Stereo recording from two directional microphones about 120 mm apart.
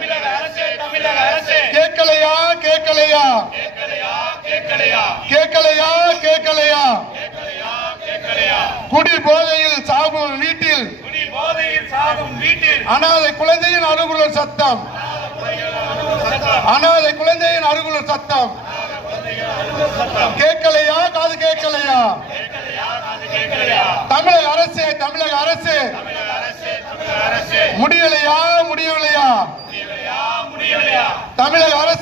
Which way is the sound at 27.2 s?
15° left (ahead or behind).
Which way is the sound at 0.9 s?
15° left (ahead or behind).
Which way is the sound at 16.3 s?
15° left (ahead or behind).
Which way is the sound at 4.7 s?
15° left (ahead or behind).